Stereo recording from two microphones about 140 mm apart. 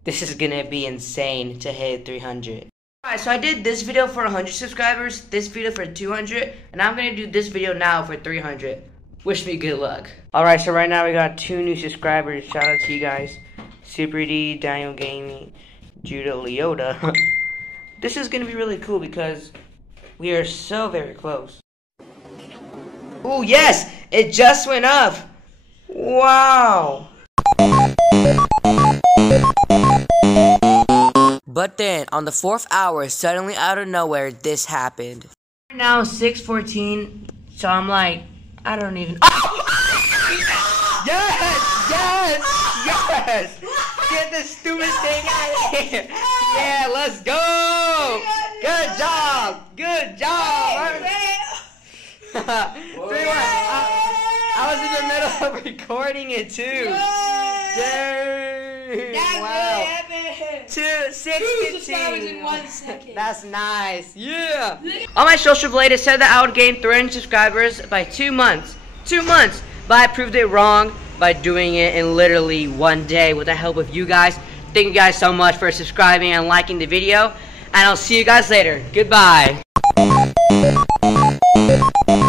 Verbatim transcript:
This is gonna be insane to hit three hundred. Alright, so I did this video for one hundred subscribers, this video for two hundred, and I'm gonna do this video now for three hundred. Wish me good luck. Alright, so right now we got two new subscribers. Shout out to you guys. Super D, Daniel Gaming, Judah Leota. This is gonna be really cool because we are so very close. Oh yes! It just went up! Wow! But then, on the fourth hour, suddenly out of nowhere, this happened. Right now, six fourteen, so I'm like, I don't even... Oh! Yes! Yes! Yes! Get this stupid thing out of here! Yeah, let's go! Good job! Good job! three one. I, I was in the middle of recording it too. Dang! Wow! Two, six, Two subscribers in one second. That's nice. Yeah. On my social blade, it said that I would gain three hundred subscribers by two months. Two months. But I proved it wrong by doing it in literally one day with the help of you guys. Thank you guys so much for subscribing and liking the video. And I'll see you guys later. Goodbye.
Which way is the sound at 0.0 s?
10° right (ahead or behind).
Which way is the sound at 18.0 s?
10° right (ahead or behind).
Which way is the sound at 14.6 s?
Centre (ahead or behind).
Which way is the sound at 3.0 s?
Centre (ahead or behind).